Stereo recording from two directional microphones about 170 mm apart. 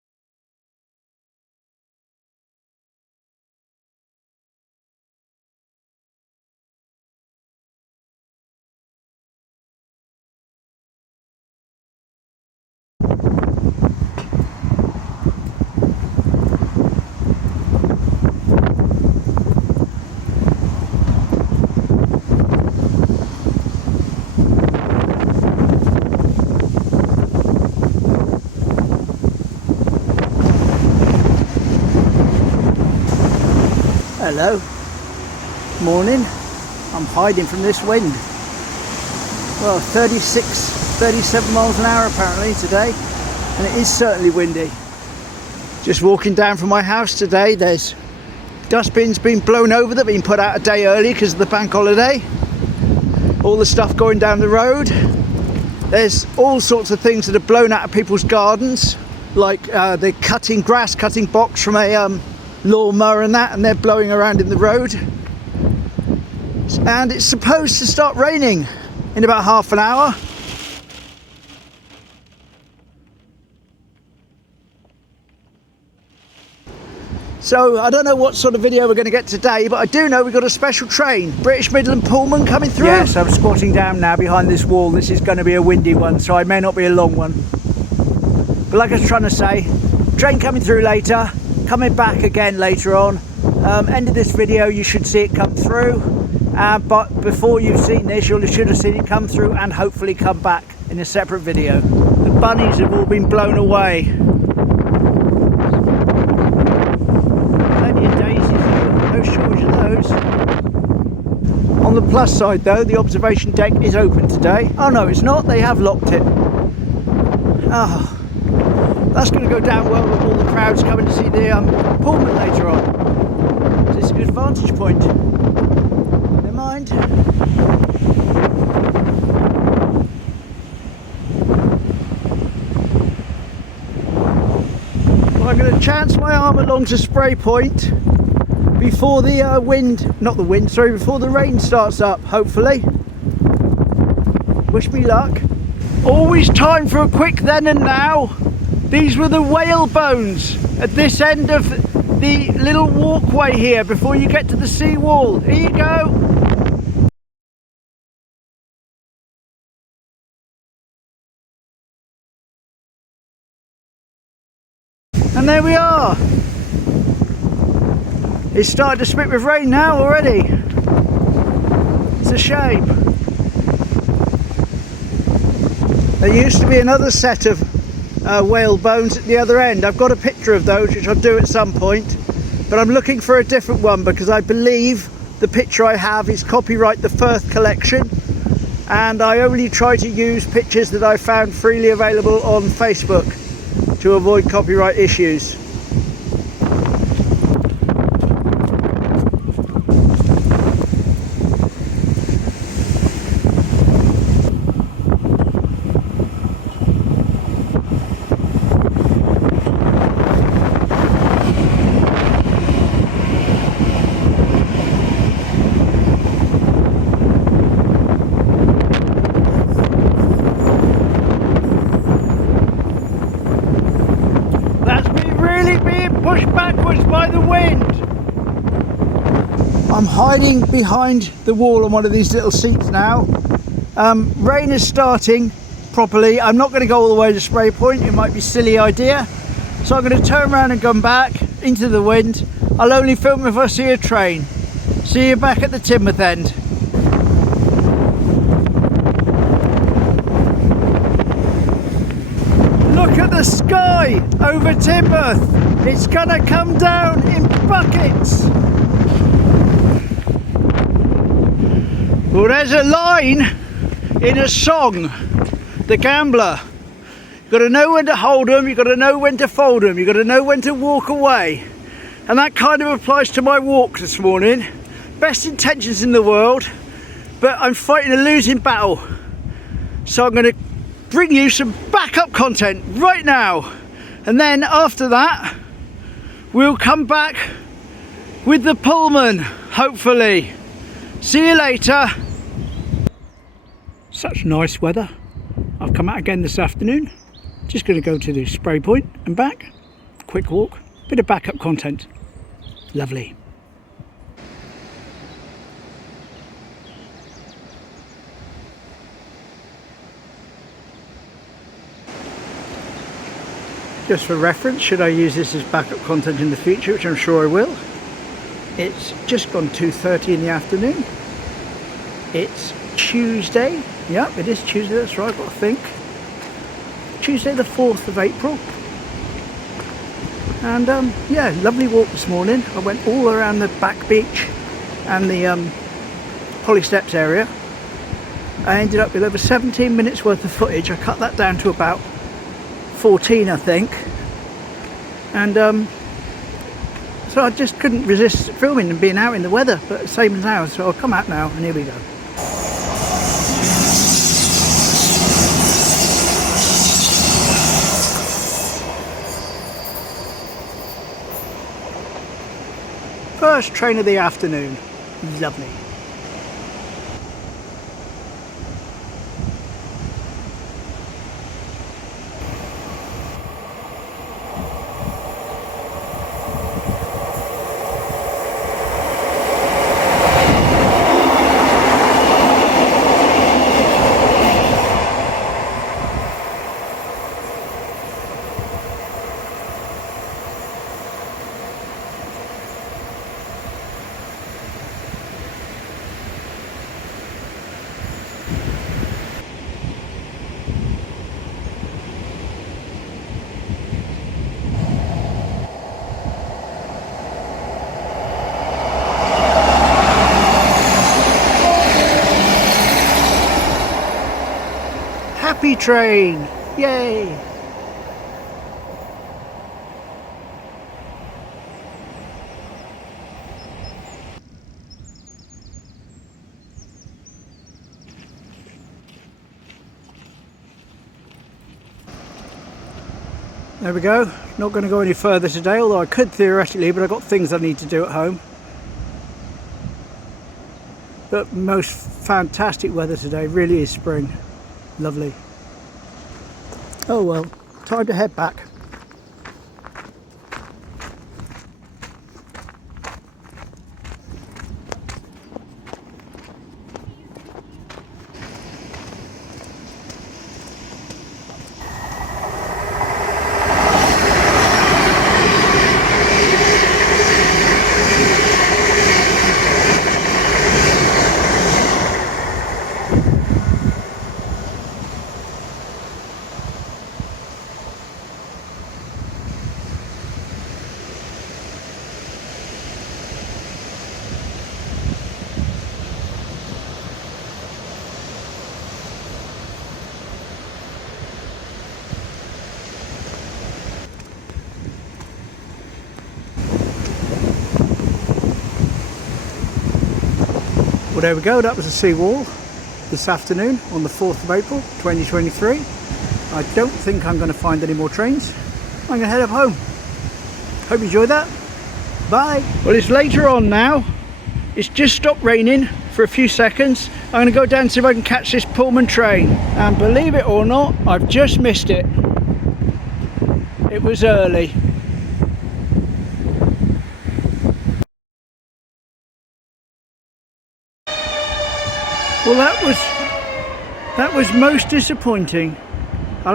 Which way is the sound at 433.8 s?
10° right (ahead or behind).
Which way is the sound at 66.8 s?
20° right (ahead or behind).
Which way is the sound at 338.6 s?
15° right (ahead or behind).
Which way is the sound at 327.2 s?
10° right (ahead or behind).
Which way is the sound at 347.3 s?
10° right (ahead or behind).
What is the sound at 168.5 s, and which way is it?
Speech, 15° right (ahead or behind).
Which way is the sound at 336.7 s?
10° right (ahead or behind).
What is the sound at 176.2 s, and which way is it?
Speech, 15° right (ahead or behind).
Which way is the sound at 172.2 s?
15° right (ahead or behind).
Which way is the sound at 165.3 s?
10° right (ahead or behind).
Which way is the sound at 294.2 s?
10° right (ahead or behind).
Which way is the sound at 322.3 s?
5° right (ahead or behind).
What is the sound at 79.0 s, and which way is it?
A man's voice, 20° right (ahead or behind).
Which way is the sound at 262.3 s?
5° left (ahead or behind).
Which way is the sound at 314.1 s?
10° right (ahead or behind).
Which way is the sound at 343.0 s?
10° right (ahead or behind).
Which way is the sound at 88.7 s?
10° right (ahead or behind).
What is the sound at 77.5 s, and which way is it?
A man's voice, 25° right (ahead or behind).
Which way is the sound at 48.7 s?
15° right (ahead or behind).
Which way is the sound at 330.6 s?
5° right (ahead or behind).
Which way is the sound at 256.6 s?
15° right (ahead or behind).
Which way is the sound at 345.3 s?
10° right (ahead or behind).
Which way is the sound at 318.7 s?
5° right (ahead or behind).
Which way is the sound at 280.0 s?
10° left (ahead or behind).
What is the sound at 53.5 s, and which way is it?
Speech, 15° right (ahead or behind).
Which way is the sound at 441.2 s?
15° right (ahead or behind).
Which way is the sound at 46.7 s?
15° right (ahead or behind).